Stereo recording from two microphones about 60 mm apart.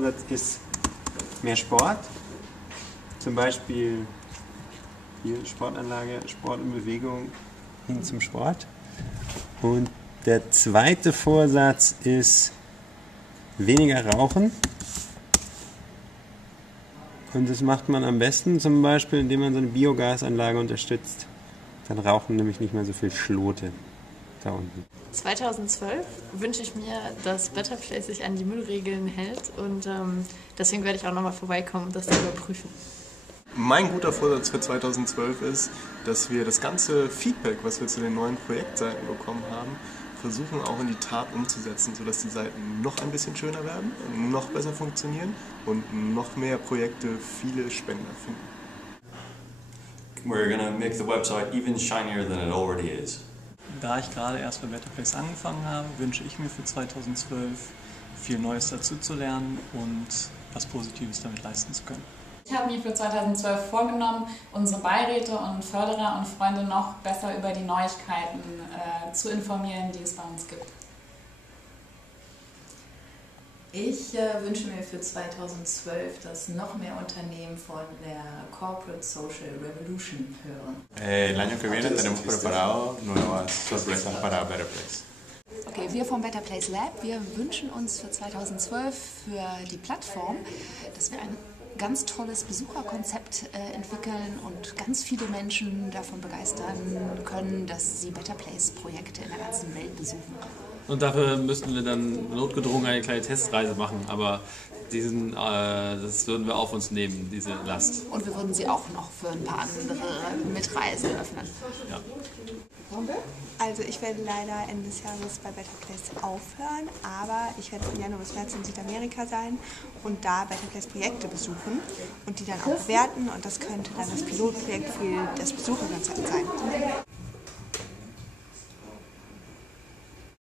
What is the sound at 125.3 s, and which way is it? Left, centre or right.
Speech, centre.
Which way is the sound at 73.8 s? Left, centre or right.
Centre.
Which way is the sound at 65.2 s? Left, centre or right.
Centre.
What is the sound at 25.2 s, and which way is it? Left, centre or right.
Speech, centre.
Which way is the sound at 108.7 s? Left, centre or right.
Centre.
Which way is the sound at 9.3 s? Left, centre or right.
Centre.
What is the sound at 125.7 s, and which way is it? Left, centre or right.
Speech, right.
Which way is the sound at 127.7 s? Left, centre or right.
Left.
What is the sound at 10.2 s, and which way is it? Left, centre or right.
Speech, right.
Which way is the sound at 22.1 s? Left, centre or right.
Right.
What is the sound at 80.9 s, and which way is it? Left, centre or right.
Speech, centre.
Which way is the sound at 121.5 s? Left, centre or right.
Centre.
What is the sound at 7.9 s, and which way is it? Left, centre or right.
Speech, centre.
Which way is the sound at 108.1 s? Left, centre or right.
Centre.